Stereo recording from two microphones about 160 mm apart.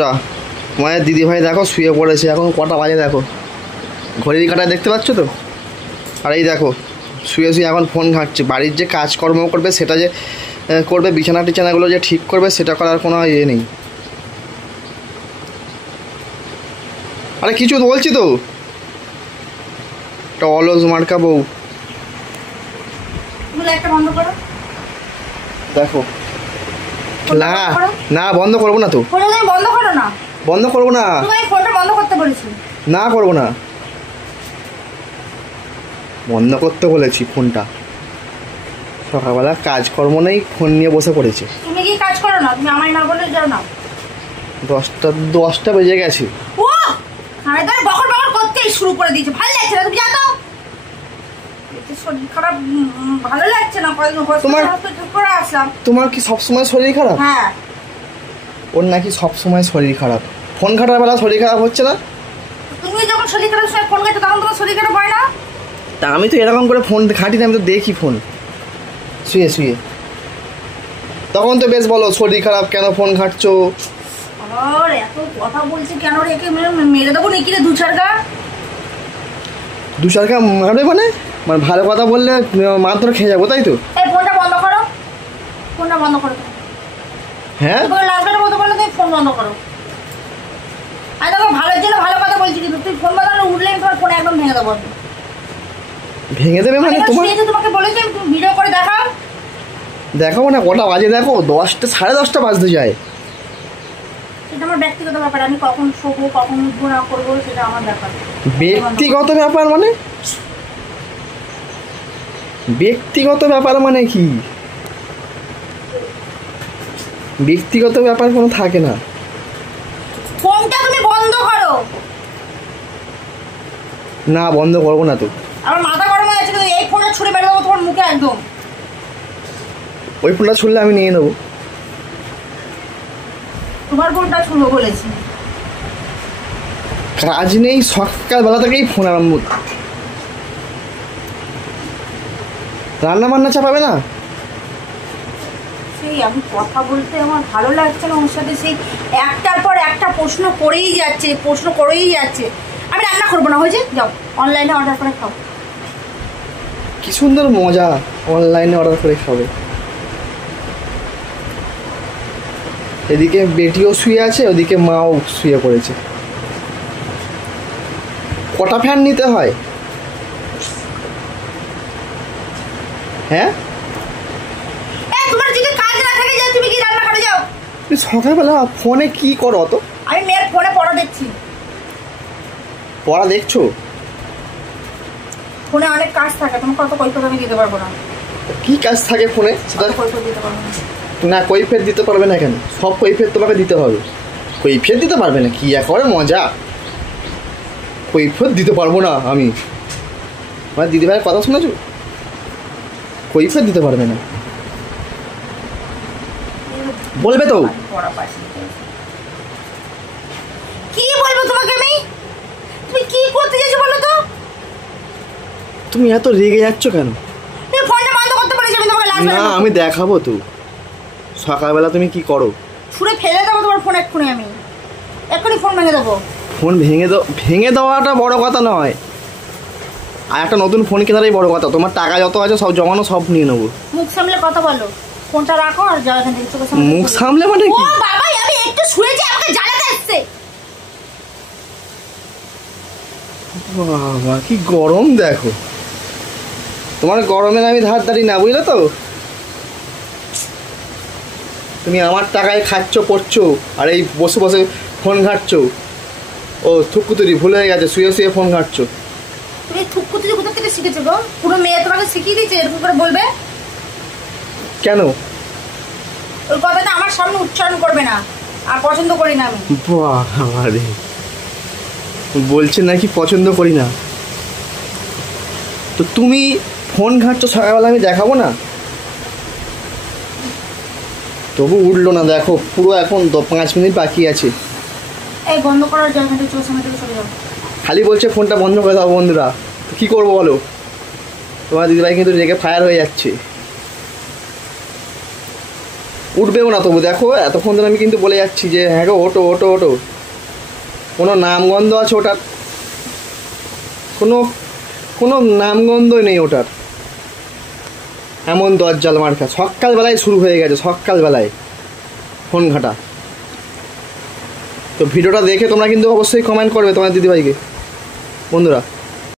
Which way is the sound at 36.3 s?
15° right (ahead or behind).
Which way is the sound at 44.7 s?
15° right (ahead or behind).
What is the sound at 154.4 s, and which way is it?
A woman's voice, 20° right (ahead or behind).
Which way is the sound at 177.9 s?
20° right (ahead or behind).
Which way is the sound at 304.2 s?
10° right (ahead or behind).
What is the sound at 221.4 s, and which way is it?
Speech, centre (ahead or behind).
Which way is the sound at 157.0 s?
5° right (ahead or behind).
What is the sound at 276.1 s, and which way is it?
Speech, 5° right (ahead or behind).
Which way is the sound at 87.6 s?
10° right (ahead or behind).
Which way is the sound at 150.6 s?
15° right (ahead or behind).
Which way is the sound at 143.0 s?
20° right (ahead or behind).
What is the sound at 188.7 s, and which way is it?
Speech, 10° right (ahead or behind).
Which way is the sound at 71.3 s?
20° right (ahead or behind).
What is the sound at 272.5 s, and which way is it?
Speech, centre (ahead or behind).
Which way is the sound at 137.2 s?
5° right (ahead or behind).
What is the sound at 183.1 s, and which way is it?
Speech, 15° right (ahead or behind).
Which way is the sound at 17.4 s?
Centre (ahead or behind).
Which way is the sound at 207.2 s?
10° right (ahead or behind).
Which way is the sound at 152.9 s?
10° right (ahead or behind).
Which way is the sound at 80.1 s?
15° right (ahead or behind).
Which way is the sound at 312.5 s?
10° right (ahead or behind).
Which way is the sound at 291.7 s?
10° right (ahead or behind).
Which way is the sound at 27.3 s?
25° right (ahead or behind).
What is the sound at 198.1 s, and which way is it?
Speech, 10° right (ahead or behind).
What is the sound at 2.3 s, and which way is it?
Speech, 15° left (ahead or behind).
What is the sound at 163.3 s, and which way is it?
Speech, 10° right (ahead or behind).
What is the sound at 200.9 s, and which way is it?
Speech, 5° right (ahead or behind).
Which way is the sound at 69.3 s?
20° right (ahead or behind).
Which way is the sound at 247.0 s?
10° right (ahead or behind).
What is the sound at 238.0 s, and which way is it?
A woman's voice, 20° right (ahead or behind).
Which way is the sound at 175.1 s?
15° right (ahead or behind).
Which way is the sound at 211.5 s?
15° right (ahead or behind).